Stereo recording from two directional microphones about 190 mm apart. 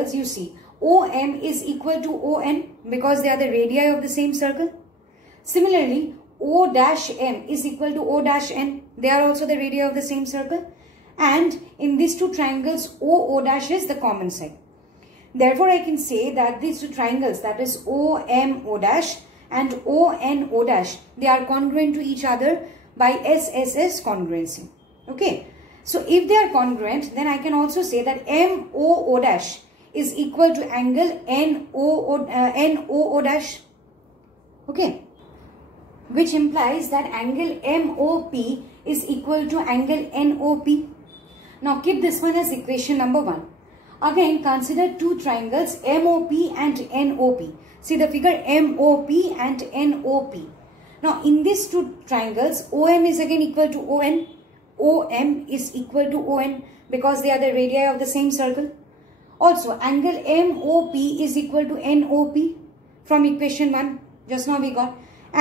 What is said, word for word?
As you see, O M is equal to O N because they are the radii of the same circle. Similarly, O dash M is equal to O dash N. They are also the radii of the same circle. And in these two triangles, O O dash is the common side. Therefore, I can say that these two triangles, that is O M O dash and O N O dash, they are congruent to each other by S S S congruency. Okay. So, if they are congruent, then I can also say that M O O dash is equal to angle N O O, uh, N O O dash. Okay. Which implies that angle M O P is equal to angle N O P. Now keep this one as equation number one. Again, consider two triangles M O P and N O P. See the figure M O P and N O P. Now in these two triangles, O M is again equal to O N. O M is equal to O N because they are the radii of the same circle. Also, angle M O P is equal to N O P from equation one. Just now we got.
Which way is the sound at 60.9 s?
40° right (ahead or behind).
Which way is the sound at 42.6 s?
40° right (ahead or behind).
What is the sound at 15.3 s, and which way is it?
A woman's voice, 40° right (ahead or behind).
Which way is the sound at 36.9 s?
35° right (ahead or behind).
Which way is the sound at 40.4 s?
40° right (ahead or behind).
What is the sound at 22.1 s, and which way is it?
A woman's voice, 40° right (ahead or behind).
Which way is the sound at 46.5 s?
35° right (ahead or behind).